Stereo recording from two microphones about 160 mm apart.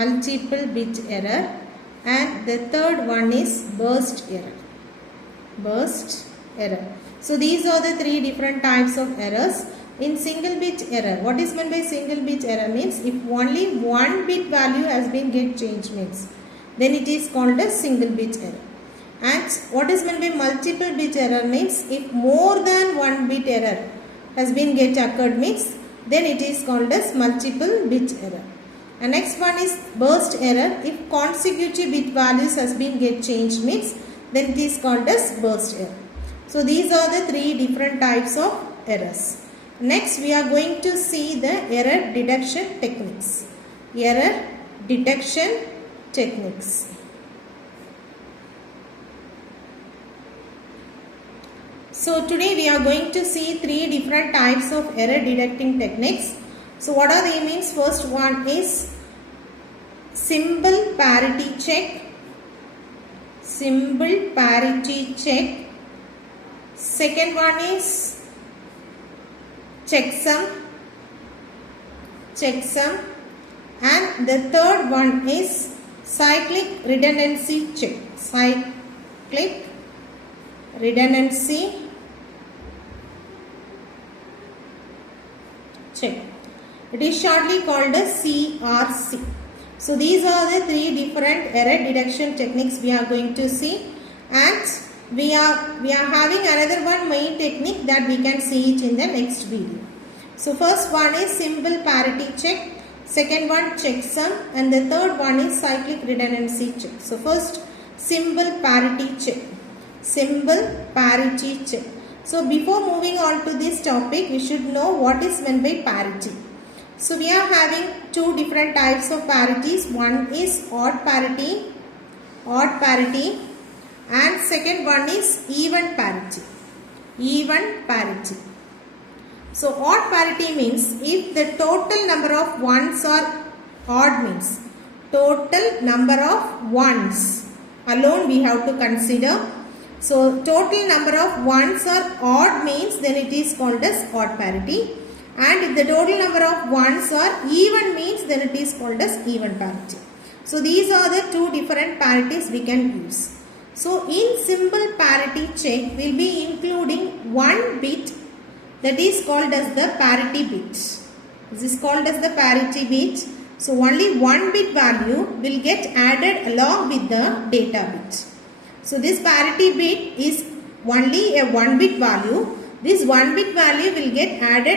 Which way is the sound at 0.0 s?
40° left (ahead or behind).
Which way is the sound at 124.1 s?
45° left (ahead or behind).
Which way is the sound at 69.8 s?
40° left (ahead or behind).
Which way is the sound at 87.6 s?
45° left (ahead or behind).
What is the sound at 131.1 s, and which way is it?
A woman's voice, 40° left (ahead or behind).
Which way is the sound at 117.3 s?
45° left (ahead or behind).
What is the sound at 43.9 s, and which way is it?
A woman's voice, 45° left (ahead or behind).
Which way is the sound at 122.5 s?
45° left (ahead or behind).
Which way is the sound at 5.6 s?
45° left (ahead or behind).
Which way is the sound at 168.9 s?
50° left (ahead or behind).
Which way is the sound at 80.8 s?
45° left (ahead or behind).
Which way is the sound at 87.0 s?
40° left (ahead or behind).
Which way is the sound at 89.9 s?
45° left (ahead or behind).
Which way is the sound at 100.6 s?
45° left (ahead or behind).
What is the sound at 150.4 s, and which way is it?
A woman's voice, 50° left (ahead or behind).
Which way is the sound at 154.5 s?
50° left (ahead or behind).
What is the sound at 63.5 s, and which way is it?
A woman's voice, 40° left (ahead or behind).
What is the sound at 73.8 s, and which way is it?
A woman's voice, 40° left (ahead or behind).